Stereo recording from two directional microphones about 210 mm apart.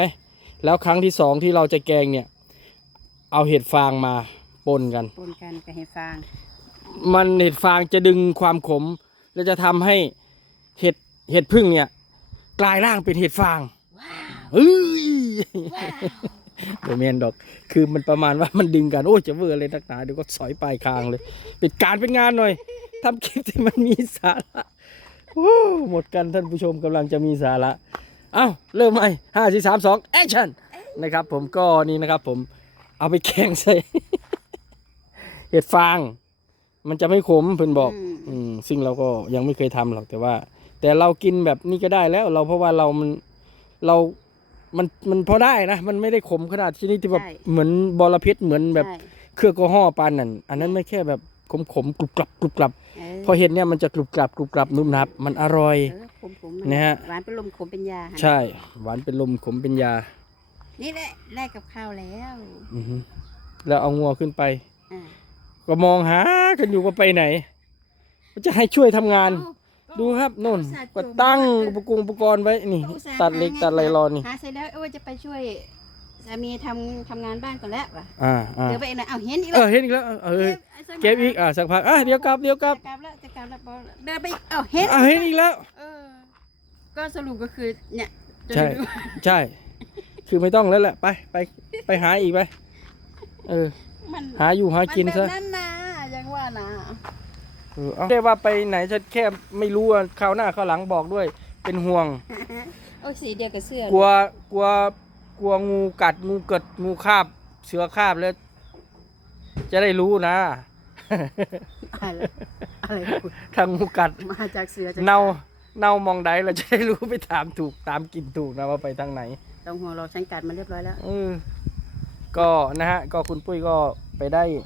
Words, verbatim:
แล้วครั้งที่สองที่เราจะแกงเนี่ยเอาเห็ดฟางมาปนกันปนกันกับเห็ดฟางมันเห็ดฟางจะดึงความขมและจะทำให้เห็ดเห็ดพึ่งเนี่ยกลายร่างเป็นเห็ดฟางเฮ้ยโดเมนดอกคือมันประมาณว่ามันดึงกันโอ้จะเวอร์เลยนักหนาเดี๋ยวก็สอยปลายคางเลยปิดการเป็นงานหน่อยทำคลิปที่มันมีสาระโอ้หมดกันท่านผู้ชมกำลังจะมีสาระเอ้าเริ่มใหม่ห้าสี่สามสองแอคชั่นนะครับผมก็นี่นะครับผมเอาไปแกงใส่เห็ดฟางมันจะไม่ขมเพิ่นบอกอืมซึ่งเราก็ยังไม่เคยทำหรอกแต่ว่าแต่เรากินแบบนี้ก็ได้แล้วเราเพราะว่าเรามันเรามันมันพอได้นะมันไม่ได้ขมขนาดที่นี่ที่แบบเหมือนบอระเพ็ดเหมือนแบบเครือแอลกอฮอล์ปานนั่นอันนั้นไม่แค่แบบขมขมกรุบกรับกรุบกรับพอเห็ดเนี่ยมันจะกรุบกรับกรุบกรับนุ่มนับมันอร่อยนะฮะหวานเป็นลมขมเป็นยาใช่หวานเป็นลมขมเป็นยานี่แหละได้กับข้าวแล้วแล้วเอางัวขึ้นไปก็มองหากันอยู่ว่าไปไหนจะให้ช่วยทำงานดูครับโน่นก็ตั้งอุปกรณ์อุปกรณ์ไว้นี่ตัดเล็กตัดไรรอนี่หาเสร็จแล้วว่าจะไปช่วยสามีทำทำงานบ้านก่อนแล้วว่ะอ่าเดี๋ยวไปไหนเอาเห็นอีกแล้วเออเห็นอีกแล้วเออเก็บอีกอ่ะสักพักอ่ะเดี๋ยวกลับเดี๋ยวกลับกลับแล้วจะกลับแล้วเดินไปเอาเห็นเอาเห็นอีกแล้วเออก็สรุปก็คือเนี่ยใช่ใช่คือไม่ต้องแล้วแหละไปไปไปหาอีกไปเออหาอยู่หากินซะนั่นนะยังว่านะเออเอาแค่ว่าไปไหนฉันแค่ไม่รู้ว่าคราวหน้าคราวหลังบอกด้วยเป็นห่วงโอ้สีเดียวกับเสื้อกลัวกลัวกลัวงูกัดงูเกิดงูคาบเสือคาบแล้วจะได้รู้นะอะไรอะไรทางงูกัดมาจากเสือเน่าเน่ามองใดเราจะได้รู้ไปถามถูกตามกินถูกนะว่าไปทางไหนต้องห่วงเราฉันกัดมาเรียบร้อยแล้วเออก็นะฮะก็คุณปุ้ยก็ไปได้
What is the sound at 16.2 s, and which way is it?
Speech, 30° left (ahead or behind).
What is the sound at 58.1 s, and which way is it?
Speech, 35° left (ahead or behind).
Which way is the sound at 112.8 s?
10° left (ahead or behind).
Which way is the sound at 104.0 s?
5° left (ahead or behind).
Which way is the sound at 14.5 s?
25° left (ahead or behind).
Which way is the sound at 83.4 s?
5° left (ahead or behind).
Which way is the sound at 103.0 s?
20° left (ahead or behind).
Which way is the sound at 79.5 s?
40° left (ahead or behind).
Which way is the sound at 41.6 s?
25° left (ahead or behind).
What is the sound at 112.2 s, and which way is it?
Speech, centre (ahead or behind).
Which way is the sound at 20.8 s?
30° left (ahead or behind).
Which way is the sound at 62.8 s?
25° left (ahead or behind).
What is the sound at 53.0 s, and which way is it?
Speech, centre (ahead or behind).